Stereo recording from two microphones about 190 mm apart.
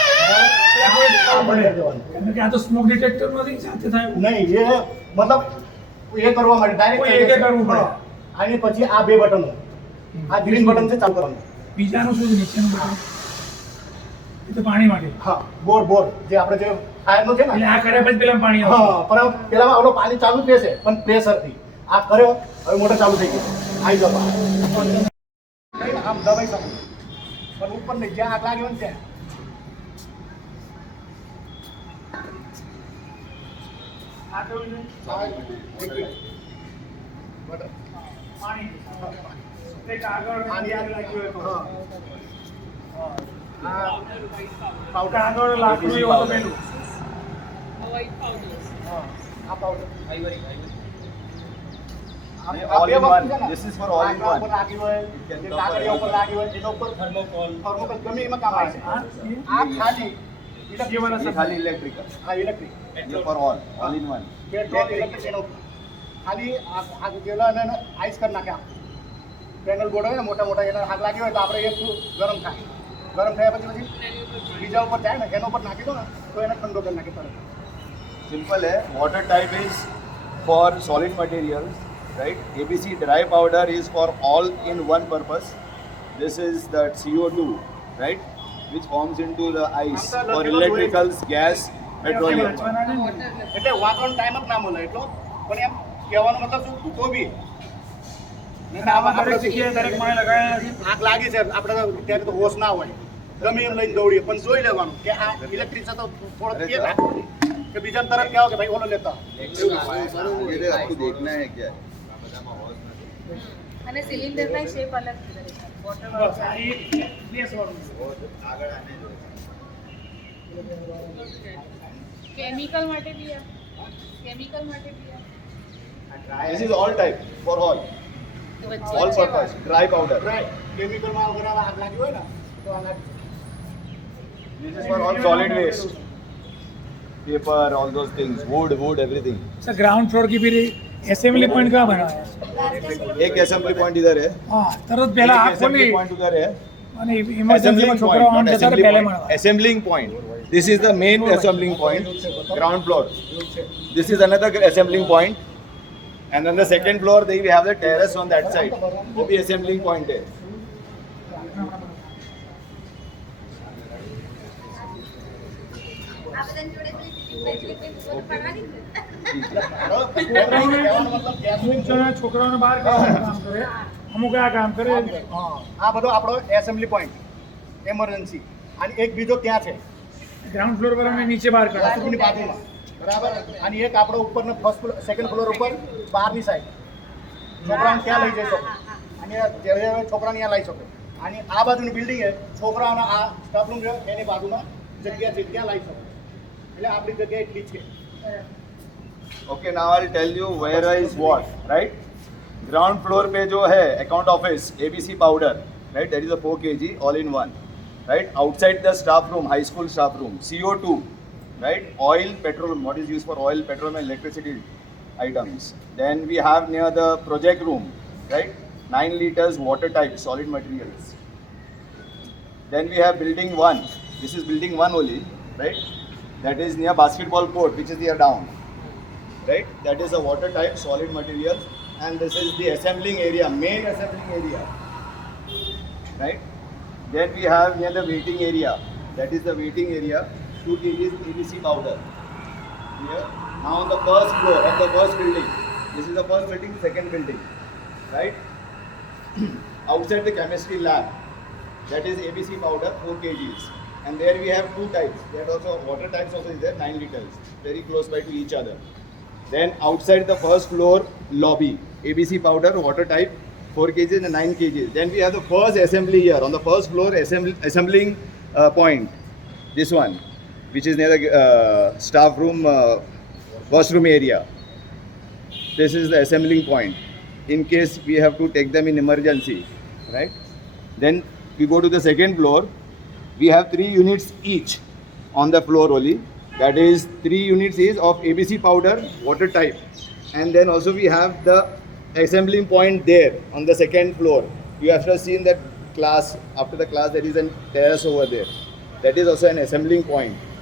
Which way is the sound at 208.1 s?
5° left (ahead or behind).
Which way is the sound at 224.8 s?
20° left (ahead or behind).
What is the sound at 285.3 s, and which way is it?
Speech, 25° left (ahead or behind).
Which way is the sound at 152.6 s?
10° left (ahead or behind).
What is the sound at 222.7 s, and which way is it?
A man's voice, 10° left (ahead or behind).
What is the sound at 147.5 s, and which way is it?
A man's voice, 50° left (ahead or behind).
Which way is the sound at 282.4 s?
45° left (ahead or behind).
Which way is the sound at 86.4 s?
5° left (ahead or behind).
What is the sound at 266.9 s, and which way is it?
A man's voice, 50° left (ahead or behind).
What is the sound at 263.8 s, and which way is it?
Speech, 45° left (ahead or behind).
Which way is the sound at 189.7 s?
5° left (ahead or behind).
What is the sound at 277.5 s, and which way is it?
A man's voice, 60° left (ahead or behind).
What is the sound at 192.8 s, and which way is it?
A man's voice, 25° right (ahead or behind).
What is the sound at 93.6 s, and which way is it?
A man's voice, 10° right (ahead or behind).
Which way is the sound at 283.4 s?
25° left (ahead or behind).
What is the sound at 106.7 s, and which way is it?
A man's voice, 10° right (ahead or behind).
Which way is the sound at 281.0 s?
60° left (ahead or behind).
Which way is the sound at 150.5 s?
40° left (ahead or behind).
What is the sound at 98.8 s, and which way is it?
A man's voice, 10° right (ahead or behind).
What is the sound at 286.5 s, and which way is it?
A man's voice, 35° left (ahead or behind).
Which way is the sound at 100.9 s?
10° right (ahead or behind).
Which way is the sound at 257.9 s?
45° left (ahead or behind).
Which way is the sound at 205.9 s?
10° left (ahead or behind).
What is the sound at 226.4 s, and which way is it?
A man's voice, 20° left (ahead or behind).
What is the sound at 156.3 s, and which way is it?
A man's voice, 40° right (ahead or behind).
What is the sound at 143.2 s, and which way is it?
A man's voice, 55° left (ahead or behind).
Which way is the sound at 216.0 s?
5° left (ahead or behind).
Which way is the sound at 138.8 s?
40° left (ahead or behind).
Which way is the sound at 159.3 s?
35° left (ahead or behind).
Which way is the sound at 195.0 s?
60° right (ahead or behind).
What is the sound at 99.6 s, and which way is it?
Speech, 5° left (ahead or behind).